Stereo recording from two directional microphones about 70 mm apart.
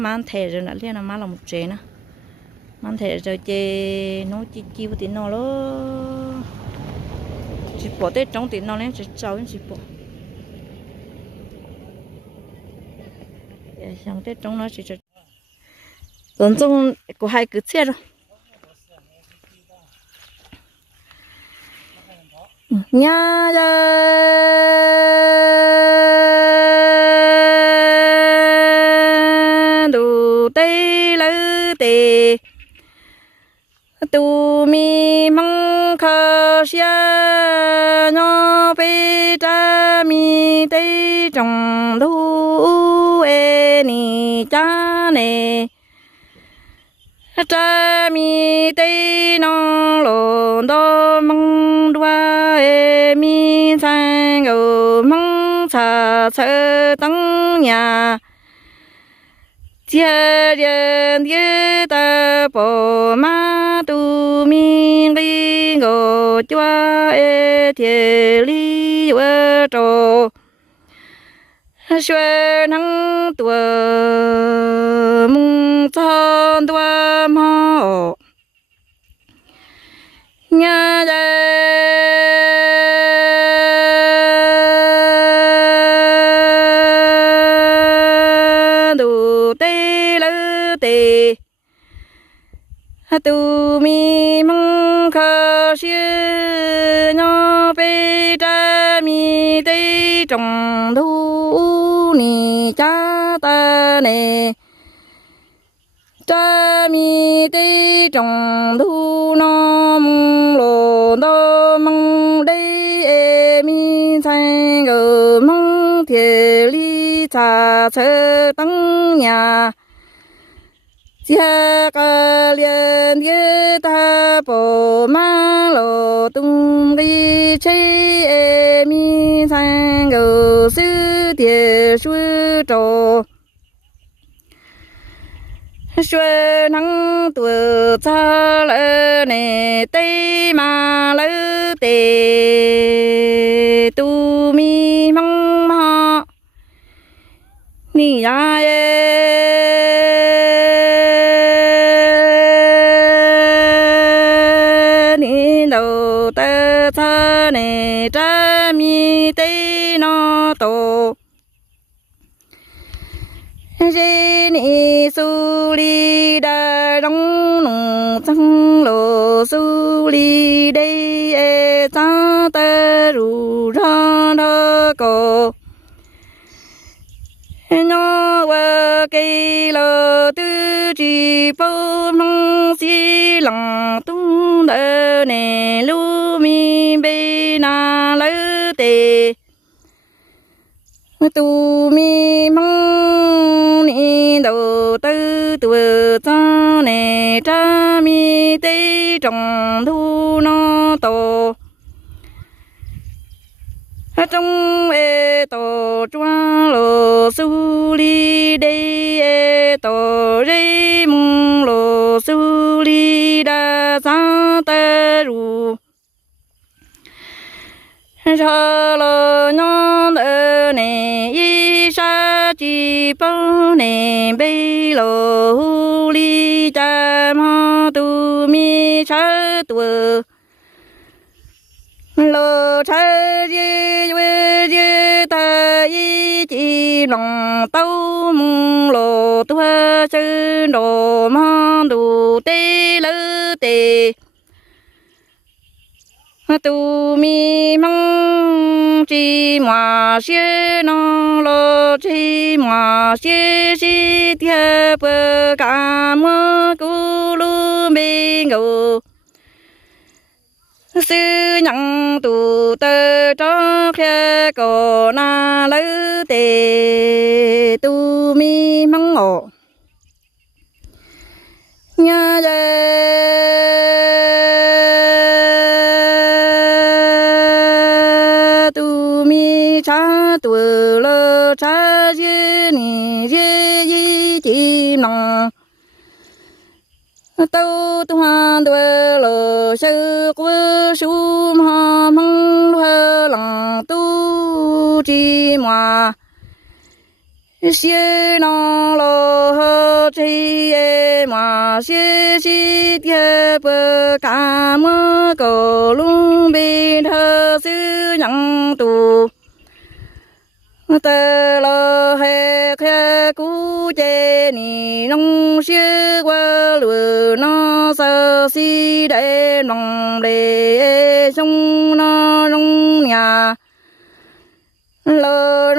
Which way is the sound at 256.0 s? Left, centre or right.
Centre.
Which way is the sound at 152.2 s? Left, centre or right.
Left.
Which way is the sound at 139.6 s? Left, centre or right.
Left.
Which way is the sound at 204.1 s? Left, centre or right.
Left.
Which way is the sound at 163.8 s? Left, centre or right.
Left.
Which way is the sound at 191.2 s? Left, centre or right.
Left.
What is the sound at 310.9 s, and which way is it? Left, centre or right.
Mantra, left.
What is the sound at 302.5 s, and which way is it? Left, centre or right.
Mantra, left.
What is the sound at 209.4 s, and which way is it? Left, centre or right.
Mantra, left.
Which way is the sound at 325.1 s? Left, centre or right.
Left.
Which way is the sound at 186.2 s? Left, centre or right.
Left.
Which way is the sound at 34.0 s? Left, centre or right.
Left.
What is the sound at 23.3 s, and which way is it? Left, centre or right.
Howl, left.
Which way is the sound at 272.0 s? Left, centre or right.
Left.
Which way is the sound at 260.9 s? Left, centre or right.
Centre.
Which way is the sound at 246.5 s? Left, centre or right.
Centre.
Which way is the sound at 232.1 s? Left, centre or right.
Left.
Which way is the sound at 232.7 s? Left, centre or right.
Left.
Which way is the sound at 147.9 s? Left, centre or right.
Left.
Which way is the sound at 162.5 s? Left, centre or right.
Left.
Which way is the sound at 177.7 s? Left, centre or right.
Left.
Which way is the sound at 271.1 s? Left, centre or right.
Left.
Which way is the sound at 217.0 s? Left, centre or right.
Centre.